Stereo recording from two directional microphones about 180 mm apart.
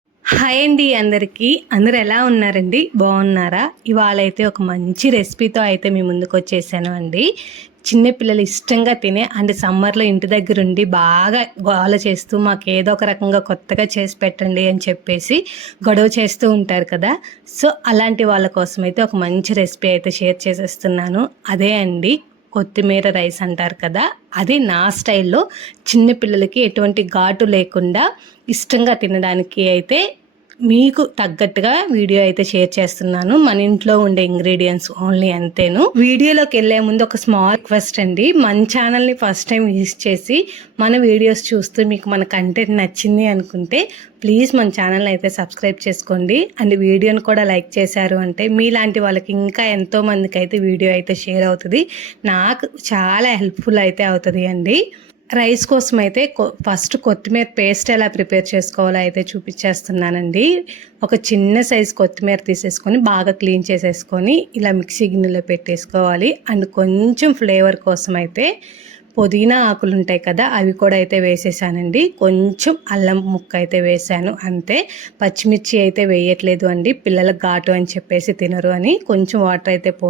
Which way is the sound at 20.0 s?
35° right (ahead or behind).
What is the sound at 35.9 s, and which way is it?
Speech, 40° right (ahead or behind).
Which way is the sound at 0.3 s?
45° right (ahead or behind).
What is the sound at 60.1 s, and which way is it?
Speech, 40° right (ahead or behind).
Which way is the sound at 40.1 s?
40° right (ahead or behind).